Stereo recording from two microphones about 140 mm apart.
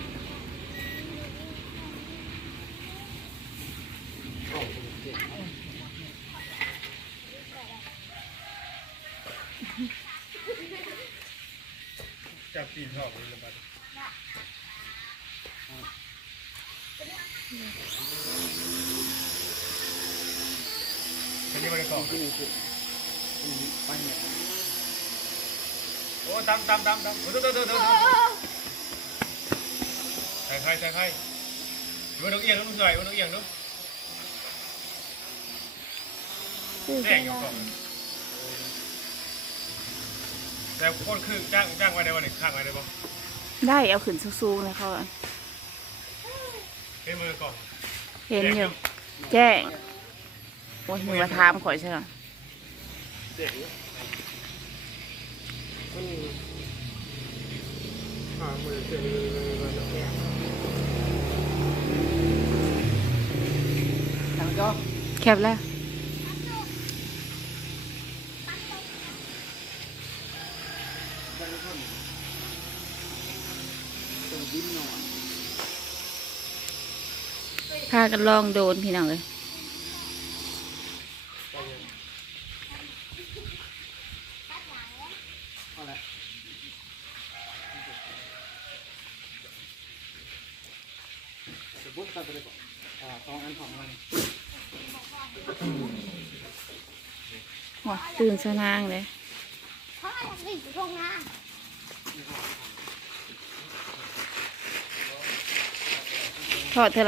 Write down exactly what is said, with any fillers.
จับปีนหอกเลยบ้านอันนี้มันกล่องโอ้ตำตำตำตำเดี๋ยวเดี๋ยวเดี๋ยวเดี๋ยวใส่ไข่ใส่ไข่มันต้องเอียงต้องใส่มันต้องเอียงด้วยแดงอยู่กล่องแต่คนคือจ้างจ้างไว้ได้วันหนึ่งข้างไว้ได้ป่ะได้เอาขึ้นสูงๆเลยเขาเห็นมือกล่องเห็นอยู่แจ้งโอ้ยมือมาทามข่อยใช่ไหมแคบแล้วพากันลองโดนพี่น้องเลยบุ๊กตัดไปเลยก่อนอ่าสองอันสองอันหัวตื่นสนางเลยเพราะอะไรไม่อยู่ตรงนั้นทอดเท่า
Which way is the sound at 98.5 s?
5° right (ahead or behind).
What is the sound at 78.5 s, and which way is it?
Speech, 5° right (ahead or behind).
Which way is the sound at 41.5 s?
55° left (ahead or behind).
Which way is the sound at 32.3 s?
90° left.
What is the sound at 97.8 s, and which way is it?
Speech, 10° left (ahead or behind).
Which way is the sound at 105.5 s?
75° left (ahead or behind).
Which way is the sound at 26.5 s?
90° left.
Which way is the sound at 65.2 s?
5° left (ahead or behind).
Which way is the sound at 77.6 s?
5° right (ahead or behind).